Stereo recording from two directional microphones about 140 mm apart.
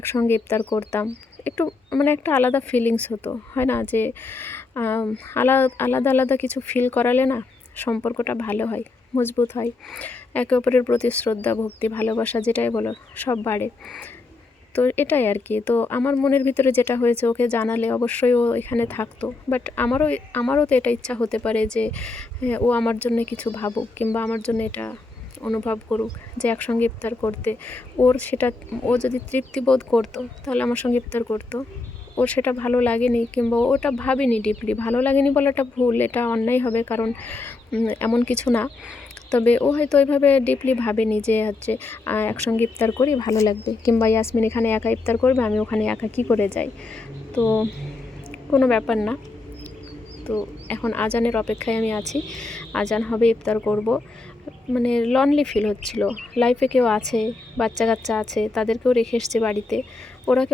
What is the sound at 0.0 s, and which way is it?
Speech, 20° left (ahead or behind).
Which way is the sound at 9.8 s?
5° left (ahead or behind).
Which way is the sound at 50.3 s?
15° left (ahead or behind).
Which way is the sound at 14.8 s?
15° left (ahead or behind).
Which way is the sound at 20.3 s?
15° left (ahead or behind).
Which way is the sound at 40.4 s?
10° left (ahead or behind).